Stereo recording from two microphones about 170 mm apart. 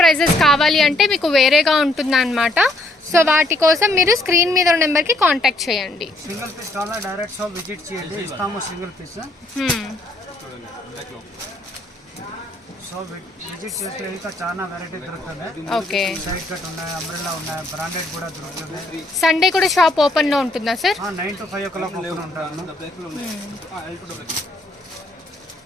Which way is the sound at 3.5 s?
15° right (ahead or behind).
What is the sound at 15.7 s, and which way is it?
A woman's voice, centre (ahead or behind).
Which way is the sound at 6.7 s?
20° right (ahead or behind).